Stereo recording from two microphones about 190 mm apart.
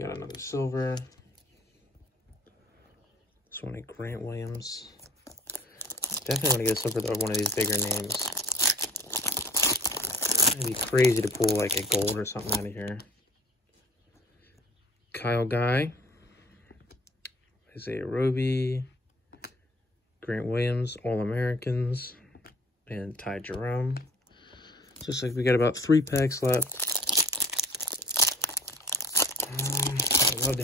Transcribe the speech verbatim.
Got another silver. This one, a Grant Williams. Definitely want to get a silver though, one of these bigger names. It'd be crazy to pull like a gold or something out of here. Kyle Guy. Isaiah Roby. Grant Williams, All-Americans. And Ty Jerome. Looks like we got about three packs left. Um,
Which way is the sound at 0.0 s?
15° left (ahead or behind).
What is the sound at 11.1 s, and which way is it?
Speech, 15° left (ahead or behind).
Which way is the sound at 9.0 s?
15° left (ahead or behind).